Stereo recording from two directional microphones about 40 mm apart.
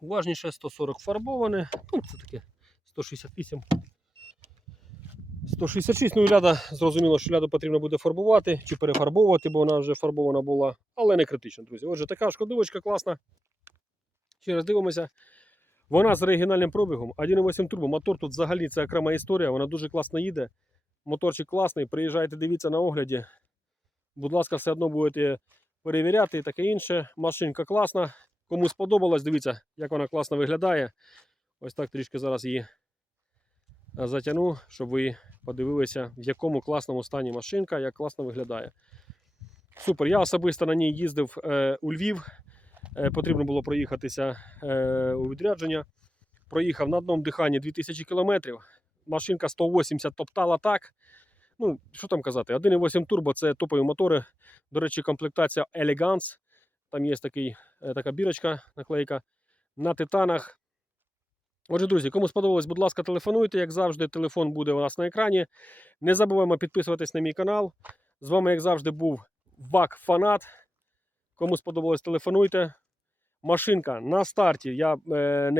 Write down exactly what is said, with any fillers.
уважніше, сто сорок фарбоване, ну це таке сто шістдесят вісім. сто шістдесят шість, ну ляда, зрозуміло, що ляду потрібно буде фарбувати чи перефарбовувати, бо вона вже фарбована була, але не критично, друзі. Отже, така шкодовочка класна. Ще раз дивимося. Вона з оригінальним пробігом, один і вісім турбо. Мотор тут взагалі це окрема історія, вона дуже класно їде. Моторчик класний, приїжджайте, дивіться на огляді. Будь ласка, все одно будете перевіряти і таке інше. Машинка класна. Кому сподобалось, дивіться, як вона класно виглядає. Ось так трішки зараз її затягну, щоб ви подивилися, в якому класному стані машинка, як класно виглядає. Супер, я особисто на ній їздив е, у Львів. Е, потрібно було проїхатися е, у відрядження. Проїхав на одному диханні дві тисячі кілометрів. Машинка сто вісімдесят топтала так. Ну, що там казати, один і вісім турбо це топові мотори. До речі, комплектація Elegance. Там є такий, така бірочка, наклейка на титанах. Отже, друзі, кому сподобалось, будь ласка, телефонуйте. Як завжди, телефон буде у нас на екрані. Не забуваємо підписуватись на мій канал. З вами, як завжди, був ВАК-фанат. Кому сподобалось, телефонуйте. Машинка на старті. Я е, не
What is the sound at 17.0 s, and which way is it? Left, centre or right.
Speech, left.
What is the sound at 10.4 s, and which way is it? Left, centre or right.
Speech, right.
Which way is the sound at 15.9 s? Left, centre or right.
Left.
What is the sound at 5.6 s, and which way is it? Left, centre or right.
Speech, right.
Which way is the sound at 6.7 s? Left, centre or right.
Centre.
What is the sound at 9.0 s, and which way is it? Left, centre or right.
Speech, right.